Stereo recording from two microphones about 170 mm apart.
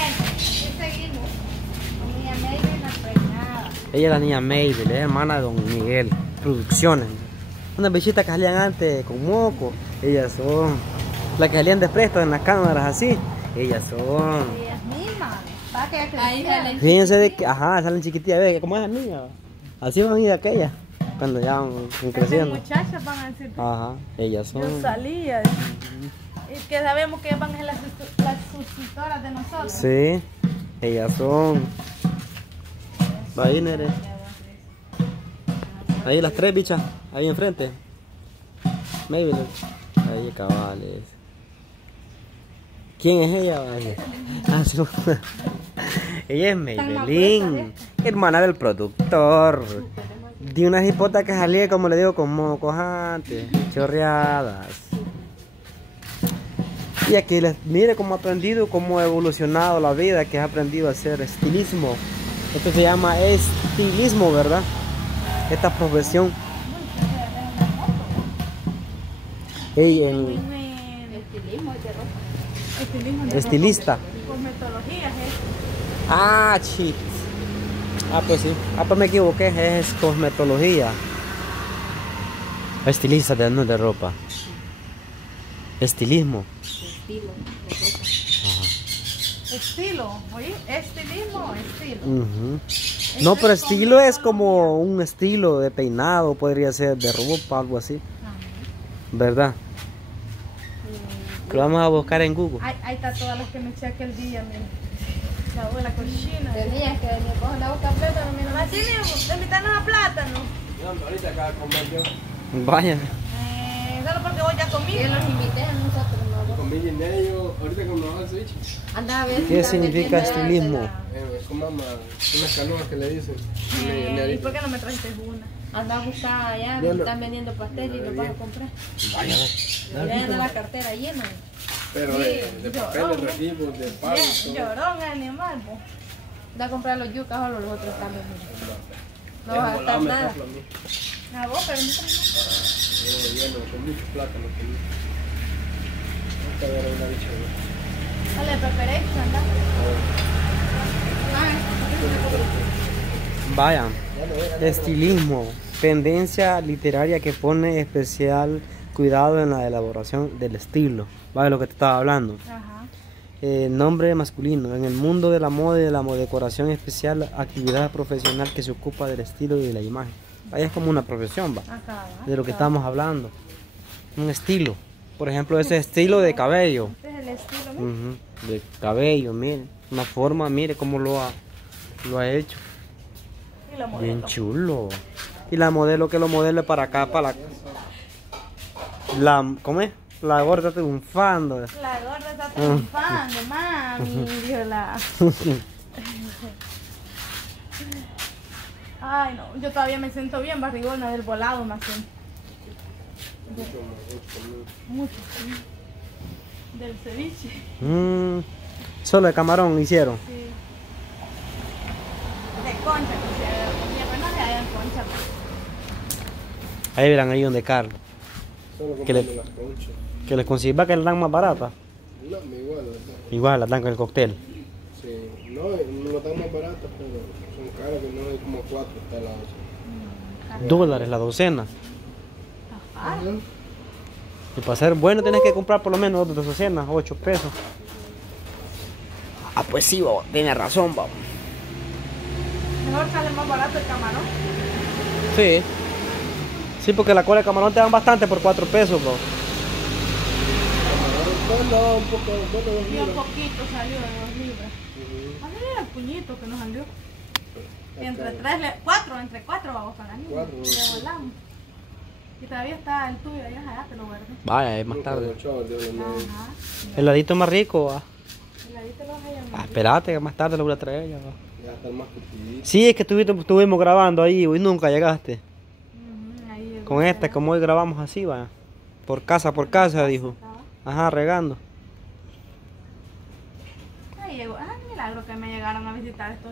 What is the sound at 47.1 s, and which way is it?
Speech, 10° left (ahead or behind).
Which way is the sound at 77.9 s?
30° left (ahead or behind).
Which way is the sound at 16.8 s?
20° left (ahead or behind).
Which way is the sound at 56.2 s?
50° left (ahead or behind).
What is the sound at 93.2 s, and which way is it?
Speech, 20° left (ahead or behind).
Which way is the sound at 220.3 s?
Centre (ahead or behind).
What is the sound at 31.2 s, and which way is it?
Speech, 5° right (ahead or behind).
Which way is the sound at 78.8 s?
15° left (ahead or behind).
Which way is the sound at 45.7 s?
20° left (ahead or behind).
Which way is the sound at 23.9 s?
30° left (ahead or behind).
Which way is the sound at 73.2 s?
15° left (ahead or behind).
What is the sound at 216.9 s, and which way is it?
Speech, centre (ahead or behind).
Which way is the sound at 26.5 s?
5° right (ahead or behind).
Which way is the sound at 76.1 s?
20° left (ahead or behind).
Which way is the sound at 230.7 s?
5° right (ahead or behind).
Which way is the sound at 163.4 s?
20° right (ahead or behind).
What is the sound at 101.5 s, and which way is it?
Speech, 5° left (ahead or behind).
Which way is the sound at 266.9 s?
5° right (ahead or behind).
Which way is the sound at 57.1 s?
20° left (ahead or behind).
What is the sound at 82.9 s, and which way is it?
Speech, 10° left (ahead or behind).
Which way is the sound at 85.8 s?
15° left (ahead or behind).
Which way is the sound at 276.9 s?
Centre (ahead or behind).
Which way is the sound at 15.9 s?
30° right (ahead or behind).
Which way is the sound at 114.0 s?
5° right (ahead or behind).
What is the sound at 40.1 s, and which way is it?
Speech, 30° left (ahead or behind).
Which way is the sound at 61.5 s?
30° left (ahead or behind).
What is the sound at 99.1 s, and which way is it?
Speech, 15° left (ahead or behind).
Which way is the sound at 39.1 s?
30° left (ahead or behind).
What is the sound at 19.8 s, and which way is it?
Speech, 30° left (ahead or behind).